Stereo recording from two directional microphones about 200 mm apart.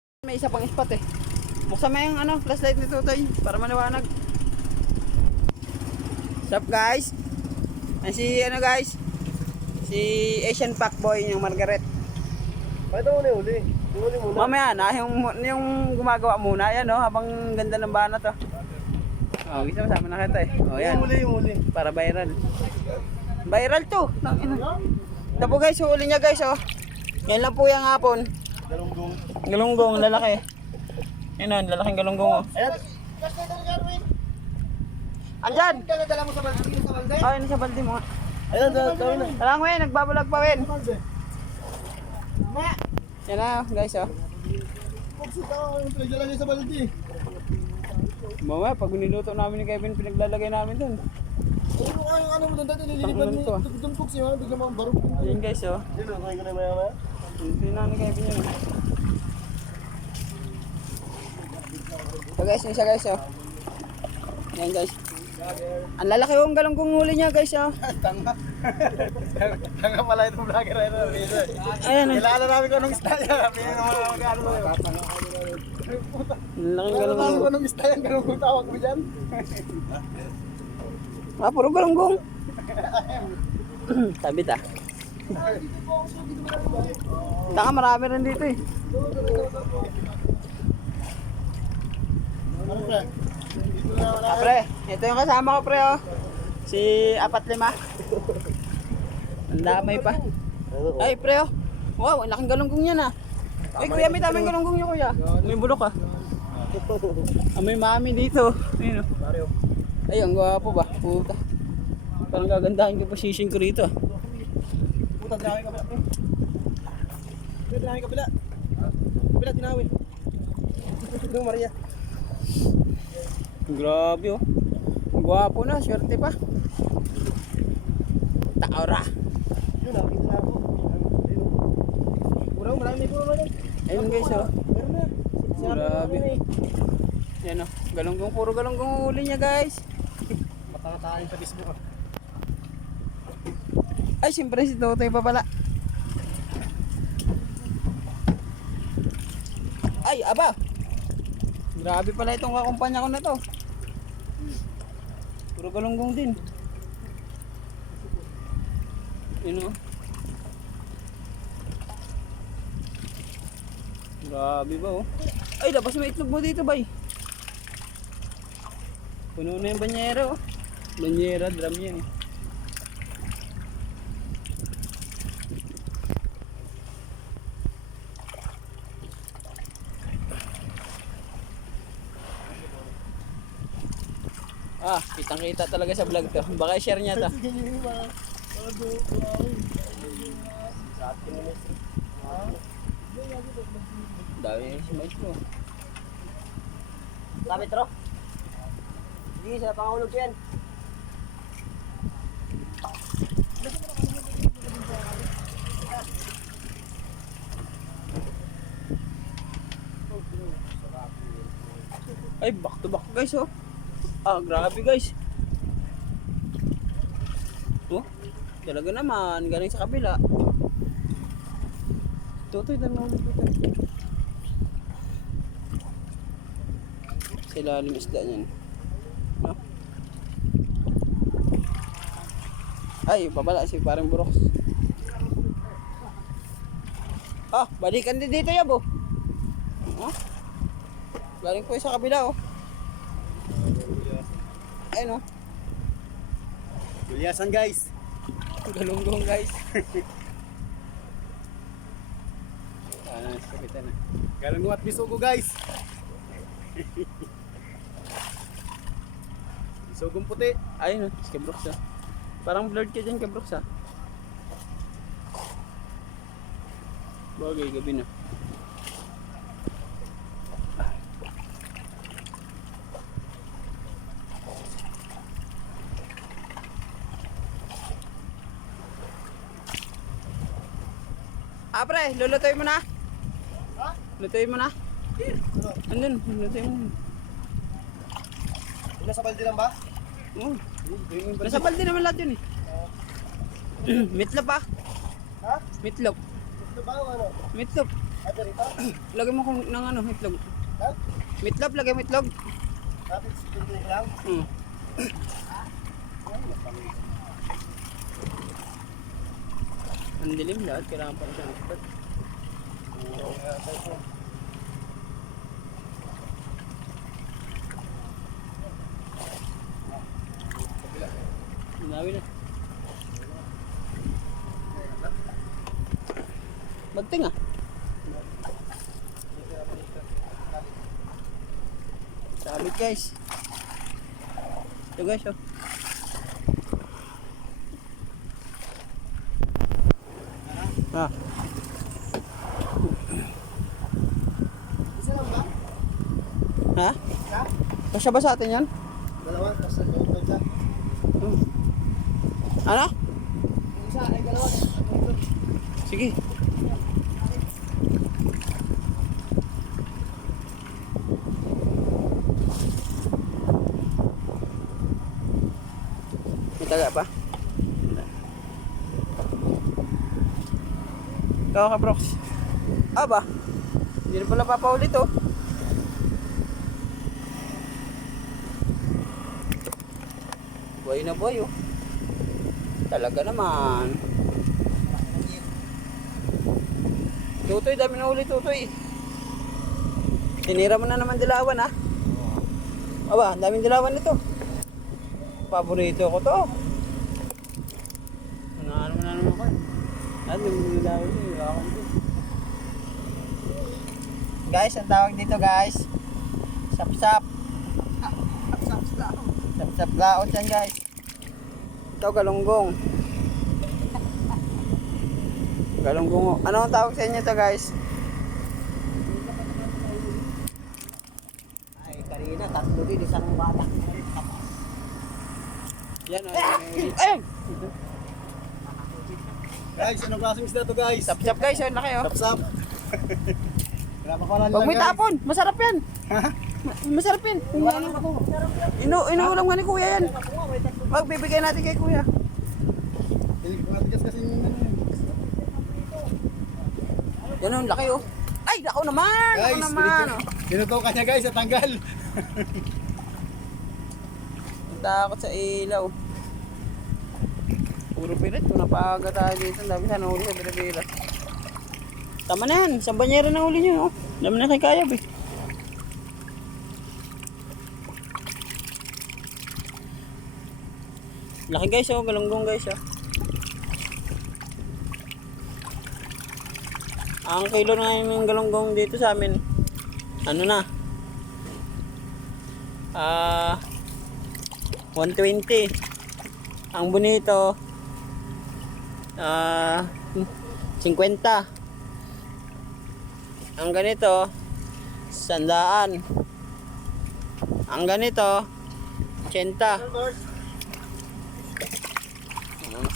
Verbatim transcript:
May isa pang spot eh. Buksan mo yung ano, flashlight ni Tutoy para maliwanag. What's up guys? Ay si ano guys? Si Asian Fuckboy yung Margaret. Pwede mo na uli. Uli muna. Mamaya na, yung, yung gumagawa muna. Yan o, oh, habang ganda ng banat o. Oh. Oh, gusto mo sama na kita eh. Oh, yan. Uli, uli. Para viral. Viral to. Ito po guys, uli niya guys oh. Yan lang po yung hapon. Galunggong. Galunggong, lalaki. Yan o, lalaking galunggong o. Ayan. Andyan! Dala mo sa balde. Oh, yun sa balde mo nga. Ayan, dala na. Tala mo yun, nagbabulag pa rin. Yan na guys o. Pinaglalagay sa balde. Bawa, pag niluto namin ni Kevin, pinaglalagay namin dun. Ano ka yung ano mo dun dati, nililipan ni Don Fox yun, bigla mga barok. Yan guys o. Yan o, kaya ko na maya maya. Pinan ni Kevin yun. So guys, yun siya guys o. Yan guys. Ang lalaki yung galunggong huli niya guys o. Tanga. Tanga pala itong vlogger na ito. Ayan o. Kilala namin ko anong isda niya. Pinin naman ako gano'n mo yun. Ang laking galunggong. Kilala ko anong isda yan, galunggong tawag mo dyan. Ah, puro galunggong. Sabit ah. Taka marami rin dito eh. Ah, pre, ito yung kasama ko pre oh. Si apat lima. Ang damay pa. Ay pre oh. Wow, ang laking galunggong yan ah. Ay kuya, may tamang galunggong niyo kuya. May bulok ah. Ah, may mami dito. Ayun oh. Ay, ang gwapo ba? Puta. Parang gagandahin ko position ko rito. Puta, drawing kabila. Puta, drawing kabila. Kabila, tinawin. Ito, Maria. Grabe oh. Ang gwapo na, swerte pa. Taora. Yun, nakita na ako. Urang, marami po naman. Ayun guys oh. Grabe. Yan oh. Galunggong, puro galunggong huli niya guys. Matatayin sa Facebook ah. Ay, siyempre si Totoy pa pala. Ay, aba. Grabe pala itong kakumpanya ko na to. Puro galunggong din. Yun o. Grabe ba o. Ay, dapat may itlog mo dito bay. Puno na yung banyera o. Banyera, drum yan eh. Ah, kitang-kita talaga sa vlog to. Baka share niya to. Dami si Mike mo. Sabi tro. Sige, sa pangulog yan. Ay, back to back guys oh. Ah, grabe guys. Oh, talaga naman, galing sa kabila. Tutoy, tanong mo dito. Sa ilalim isda niyan. No? Ay, babala si parang Burox. Ah, balikan din dito yabo. Oh. Galing po sa kabila oh. Ayun o. Gulyasan guys. Galunggong guys. Ah, sabitan na. Galunggong at bisugo guys. Bisugong puti. Ayun o, Kebrox ah. Parang blurred ka dyan Kebrox ah. Bagay, gabi na. Ah, pre, lulutuin mo na? Ha? Lutuin mo na? Ano? Andun, lutuin mo. Nasa balde lang ba? Oo. Oh. Nasa balde naman lahat yun eh. Uh, Meatloaf ba? Ha? Meatloaf. Meatloaf ba o ano? Meatloaf. Ano rito? Lagay mo kung ng ano, meatloaf. Ha? Meatloaf, lagay mo meatloaf. Kapit, sinutuin ko lang? Hmm. Ang dilim lahat, kailangan pa siya nagpat. Oo, kaya tayo po. Nawi na. Bagting ah. Sabit guys. Ito guys oh. Ah. Isa lang ba? Ha? Ha? Kasya ba sa atin yan? Dalawa, kasi dalawa dyan. Hmm. Ano? Isa, ay dalawa. Sige. May taga pa? Ikaw ka, Brox. Aba, hindi na pala papaulit oh. Buhay na buhay oh. Talaga naman. Tutoy, dami na ulit tutoy. Tinira mo na naman dilawan ha. Aba, daming dilawan nito. Paborito ko to. Ano naman na naman ko. Ano yung dilawan niyo? Guys, ang tawag dito guys, sap-sap. Sap-sap laot yan guys. Ito galunggong. Galunggong. Ano ang tawag sa inyo ito guys? Ay, karina, tatlo din isang bata. Yan o. Ay! Guys, anong klaseng isda ito guys? Sap-sap guys, yun na kayo. Sap-sap. Huwag may tapon, masarap yan. Masarap yan. Inu inuulam nga ni kuya yan. Wag, bibigay natin kay kuya. Yan o, laki o. Ay, lako naman. Lako naman. Tinutukan niya guys, at tanggal. Takot sa ilaw. Puro pirit, kung napaga tayo dito. Dami sana huli sa Birabila. Tama na yan, sa banyera na huli nyo. Oh. Dami na kay Kayab eh. Laki guys oh, galunggong guys oh. Ang kilo na yung galunggong dito sa amin, ano na? Ah, uh, one twenty. Ang bonito, ah, uh, fifty. Ang ganito, sandaan. Ang ganito, eighty.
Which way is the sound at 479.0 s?
10° left (ahead or behind).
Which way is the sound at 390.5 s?
25° left (ahead or behind).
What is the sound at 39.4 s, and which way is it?
Speech, 5° left (ahead or behind).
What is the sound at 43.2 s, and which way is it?
Speech, 10° left (ahead or behind).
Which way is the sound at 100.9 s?
30° left (ahead or behind).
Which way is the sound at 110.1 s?
20° left (ahead or behind).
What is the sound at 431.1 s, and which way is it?
Speech, centre (ahead or behind).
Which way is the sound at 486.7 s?
15° left (ahead or behind).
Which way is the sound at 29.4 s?
15° left (ahead or behind).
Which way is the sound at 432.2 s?
25° left (ahead or behind).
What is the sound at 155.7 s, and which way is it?
Speech, 15° left (ahead or behind).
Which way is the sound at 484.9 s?
15° left (ahead or behind).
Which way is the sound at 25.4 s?
10° left (ahead or behind).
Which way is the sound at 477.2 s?
20° left (ahead or behind).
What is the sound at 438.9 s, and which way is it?
Speech, 10° left (ahead or behind).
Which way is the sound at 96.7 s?
10° left (ahead or behind).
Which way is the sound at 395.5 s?
25° left (ahead or behind).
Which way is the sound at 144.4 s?
20° left (ahead or behind).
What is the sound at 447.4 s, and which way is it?
Speech, 15° left (ahead or behind).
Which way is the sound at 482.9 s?
Centre (ahead or behind).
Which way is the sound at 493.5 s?
Centre (ahead or behind).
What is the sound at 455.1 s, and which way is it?
Speech, 20° left (ahead or behind).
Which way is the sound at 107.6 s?
25° left (ahead or behind).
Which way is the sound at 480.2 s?
20° left (ahead or behind).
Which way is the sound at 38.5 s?
20° left (ahead or behind).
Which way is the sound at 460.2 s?
50° left (ahead or behind).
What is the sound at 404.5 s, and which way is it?
Speech, 10° left (ahead or behind).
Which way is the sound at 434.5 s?
10° left (ahead or behind).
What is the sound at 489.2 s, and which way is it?
Speech, centre (ahead or behind).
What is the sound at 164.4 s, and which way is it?
Speech, 15° left (ahead or behind).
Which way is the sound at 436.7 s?
20° left (ahead or behind).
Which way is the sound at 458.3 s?
10° left (ahead or behind).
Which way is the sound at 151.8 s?
20° left (ahead or behind).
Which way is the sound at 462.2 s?
20° left (ahead or behind).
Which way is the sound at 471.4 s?
30° left (ahead or behind).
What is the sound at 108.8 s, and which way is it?
Speech, 5° left (ahead or behind).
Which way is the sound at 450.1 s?
40° left (ahead or behind).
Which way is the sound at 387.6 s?
10° right (ahead or behind).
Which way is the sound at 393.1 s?
20° left (ahead or behind).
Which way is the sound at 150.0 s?
30° left (ahead or behind).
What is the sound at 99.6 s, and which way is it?
Speech, 40° left (ahead or behind).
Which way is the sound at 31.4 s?
10° left (ahead or behind).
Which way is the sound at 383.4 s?
10° right (ahead or behind).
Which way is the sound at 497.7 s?
Centre (ahead or behind).